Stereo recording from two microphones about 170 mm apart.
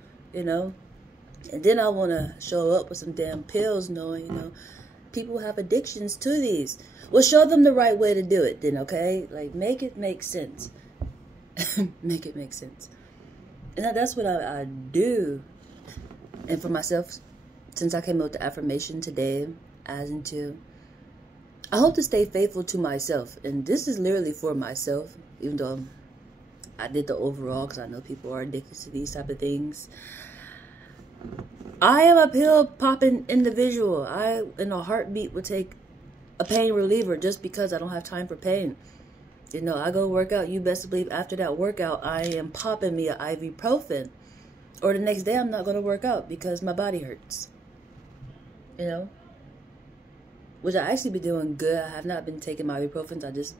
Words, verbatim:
you know. And then I want to show up with some damn pills knowing, you know, people have addictions to these. Well, show them the right way to do it then, okay? Like, make it make sense. Make it make sense. And that's what I, I do. And for myself, since I came up with the affirmation today, as into, I hope to stay faithful to myself. And this is literally for myself, even though I did the overall, because I know people are addicted to these type of things. I am a pill-popping individual. I, in a heartbeat, would take a pain reliever just because I don't have time for pain. You know, I go work out. You best believe after that workout, I am popping me an ibuprofen. Or the next day, I'm not going to work out because my body hurts. You know? Which I actually be doing good. I have not been taking my ibuprofens. I just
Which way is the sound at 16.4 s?
15° left (ahead or behind).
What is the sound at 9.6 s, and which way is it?
A woman's voice, 15° left (ahead or behind).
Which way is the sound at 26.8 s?
15° left (ahead or behind).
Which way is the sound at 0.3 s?
15° left (ahead or behind).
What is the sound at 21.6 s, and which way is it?
Speech, 15° left (ahead or behind).